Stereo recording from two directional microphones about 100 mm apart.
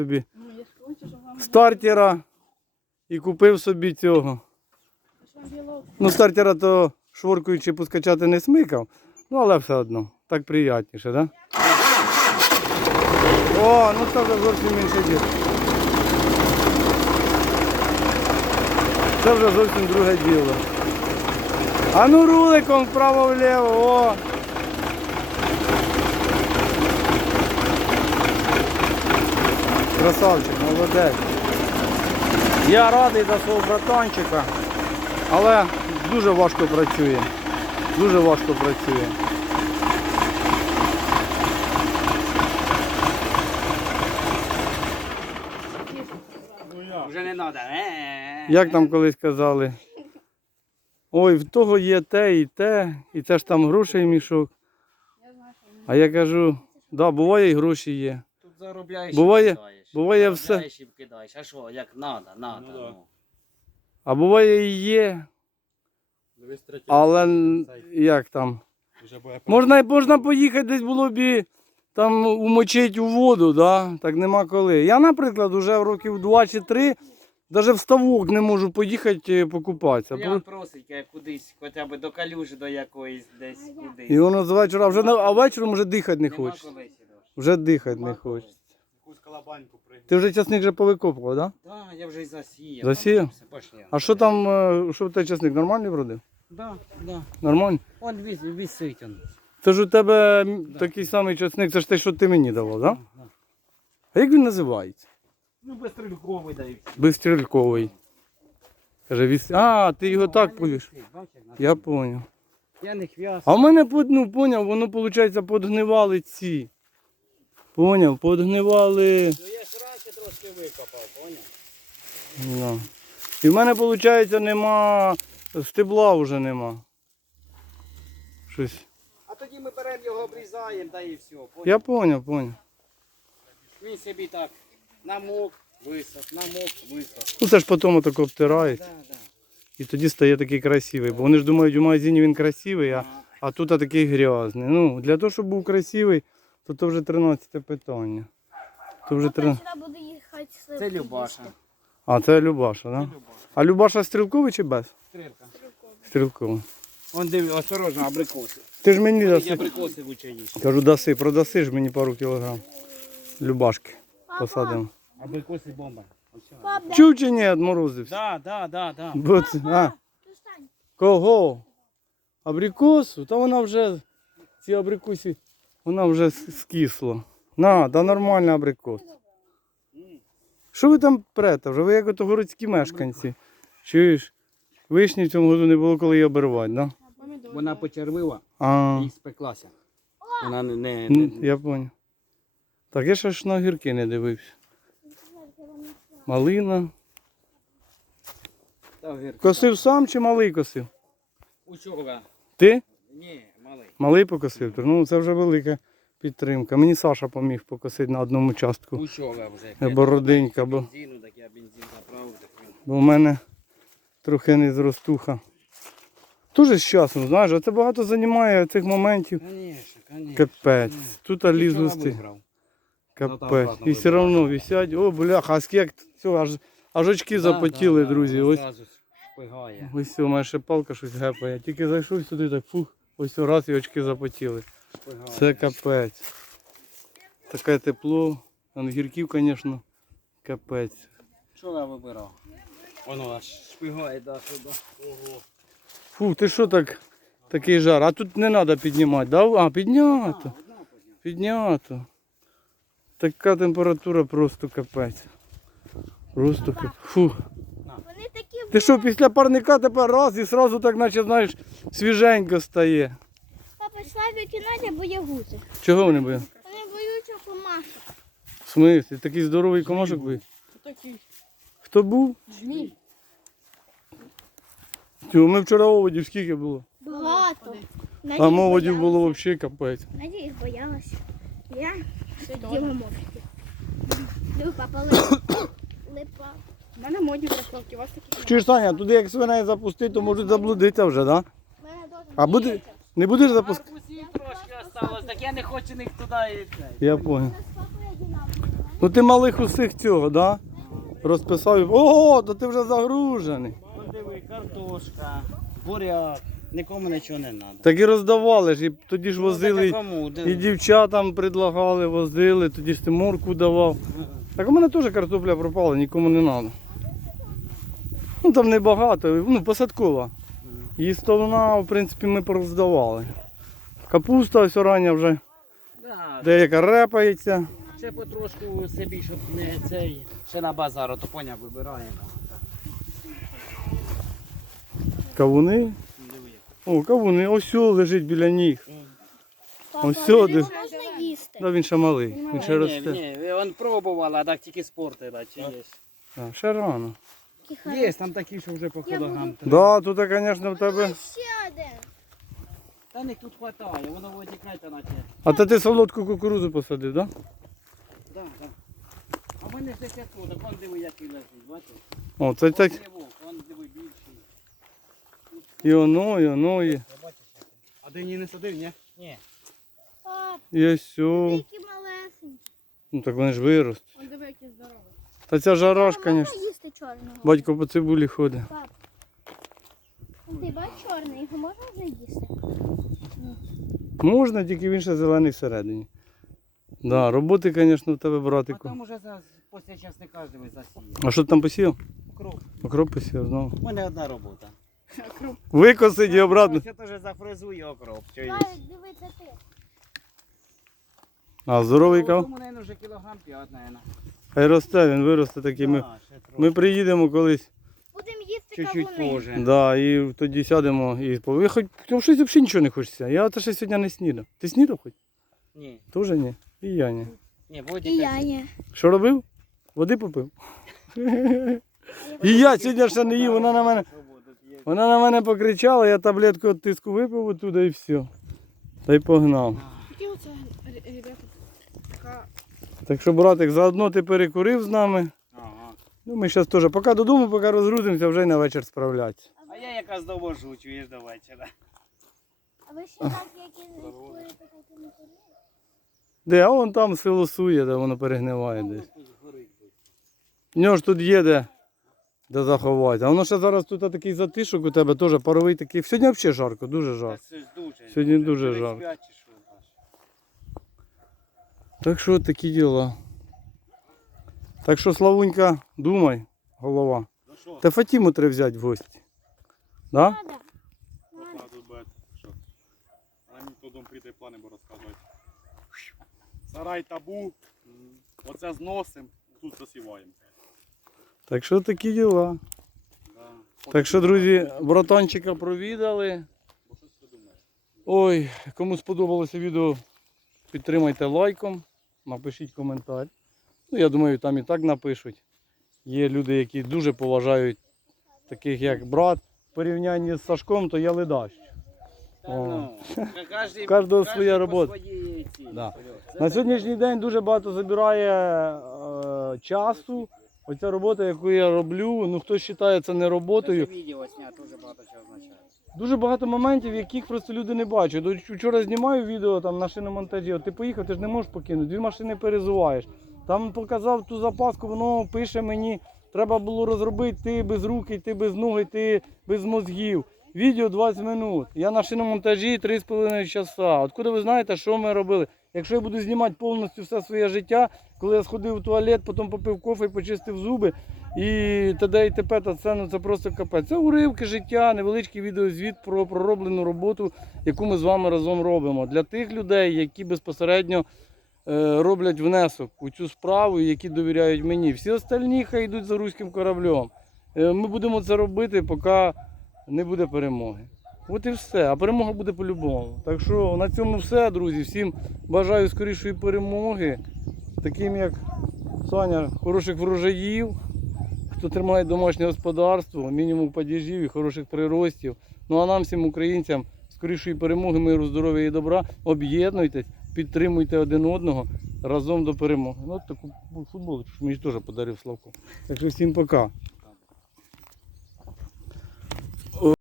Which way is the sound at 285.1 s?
40° left (ahead or behind).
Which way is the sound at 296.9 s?
40° left (ahead or behind).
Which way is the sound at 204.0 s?
15° right (ahead or behind).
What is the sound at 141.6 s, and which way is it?
Speech, 10° left (ahead or behind).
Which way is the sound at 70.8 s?
10° left (ahead or behind).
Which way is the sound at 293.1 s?
45° left (ahead or behind).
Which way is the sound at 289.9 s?
65° left (ahead or behind).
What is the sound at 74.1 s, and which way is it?
Speech, 35° left (ahead or behind).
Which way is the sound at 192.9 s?
15° left (ahead or behind).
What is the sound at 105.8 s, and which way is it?
Speech, 25° left (ahead or behind).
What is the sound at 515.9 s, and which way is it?
Speech, 10° right (ahead or behind).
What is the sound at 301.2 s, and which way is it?
Speech, 50° left (ahead or behind).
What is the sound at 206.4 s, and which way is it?
Speech, 35° left (ahead or behind).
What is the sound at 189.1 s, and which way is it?
Speech, 50° left (ahead or behind).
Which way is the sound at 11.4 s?
40° left (ahead or behind).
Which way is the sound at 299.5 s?
20° left (ahead or behind).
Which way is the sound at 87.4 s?
35° left (ahead or behind).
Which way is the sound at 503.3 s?
10° right (ahead or behind).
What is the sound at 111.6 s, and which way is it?
Speech, 35° left (ahead or behind).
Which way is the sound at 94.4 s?
15° left (ahead or behind).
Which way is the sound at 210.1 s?
55° left (ahead or behind).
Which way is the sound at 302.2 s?
55° left (ahead or behind).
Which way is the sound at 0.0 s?
20° right (ahead or behind).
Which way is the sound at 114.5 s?
Centre (ahead or behind).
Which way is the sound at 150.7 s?
35° right (ahead or behind).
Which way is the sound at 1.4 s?
20° left (ahead or behind).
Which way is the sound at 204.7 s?
25° left (ahead or behind).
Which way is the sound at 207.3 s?
10° right (ahead or behind).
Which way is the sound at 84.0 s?
35° left (ahead or behind).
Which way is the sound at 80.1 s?
15° right (ahead or behind).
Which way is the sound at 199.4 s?
45° left (ahead or behind).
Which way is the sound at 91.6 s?
15° right (ahead or behind).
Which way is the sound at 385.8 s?
20° left (ahead or behind).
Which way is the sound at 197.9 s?
40° left (ahead or behind).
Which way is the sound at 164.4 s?
25° left (ahead or behind).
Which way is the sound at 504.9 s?
25° right (ahead or behind).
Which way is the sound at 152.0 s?
15° left (ahead or behind).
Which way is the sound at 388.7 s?
25° left (ahead or behind).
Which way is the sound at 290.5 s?
35° left (ahead or behind).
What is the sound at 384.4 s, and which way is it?
Speech, 35° left (ahead or behind).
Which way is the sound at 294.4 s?
Centre (ahead or behind).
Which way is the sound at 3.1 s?
5° left (ahead or behind).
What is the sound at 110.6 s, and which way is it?
Speech, 30° left (ahead or behind).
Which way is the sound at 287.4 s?
55° left (ahead or behind).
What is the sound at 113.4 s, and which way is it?
Speech, 5° right (ahead or behind).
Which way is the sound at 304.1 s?
65° right (ahead or behind).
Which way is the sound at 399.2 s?
35° left (ahead or behind).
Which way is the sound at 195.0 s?
35° left (ahead or behind).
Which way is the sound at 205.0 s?
45° left (ahead or behind).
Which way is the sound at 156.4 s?
5° right (ahead or behind).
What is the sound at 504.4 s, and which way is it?
Speech, 5° left (ahead or behind).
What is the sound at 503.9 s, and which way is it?
Speech, 20° left (ahead or behind).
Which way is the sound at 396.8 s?
25° left (ahead or behind).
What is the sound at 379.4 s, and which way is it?
Crushing, 15° left (ahead or behind).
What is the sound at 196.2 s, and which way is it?
Speech, 15° left (ahead or behind).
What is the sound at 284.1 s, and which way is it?
Whip, 35° left (ahead or behind).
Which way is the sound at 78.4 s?
Centre (ahead or behind).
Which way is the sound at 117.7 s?
30° right (ahead or behind).